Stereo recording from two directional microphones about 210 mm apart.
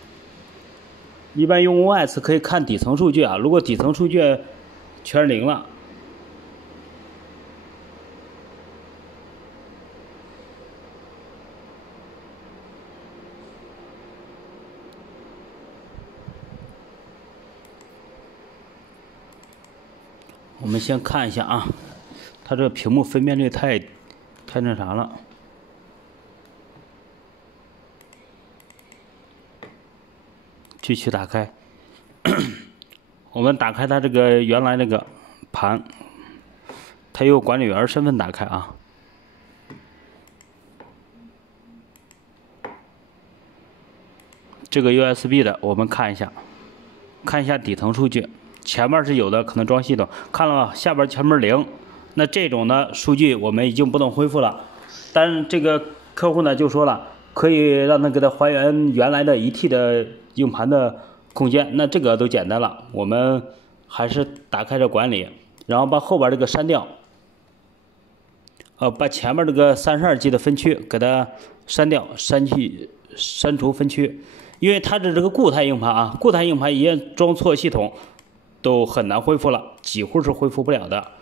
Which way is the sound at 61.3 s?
20° right (ahead or behind).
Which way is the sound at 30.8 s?
50° right (ahead or behind).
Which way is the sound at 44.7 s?
50° right (ahead or behind).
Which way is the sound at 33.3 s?
50° right (ahead or behind).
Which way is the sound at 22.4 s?
50° right (ahead or behind).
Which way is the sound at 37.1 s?
50° right (ahead or behind).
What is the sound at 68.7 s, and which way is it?
A man's voice, 35° right (ahead or behind).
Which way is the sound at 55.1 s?
5° right (ahead or behind).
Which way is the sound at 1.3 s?
15° right (ahead or behind).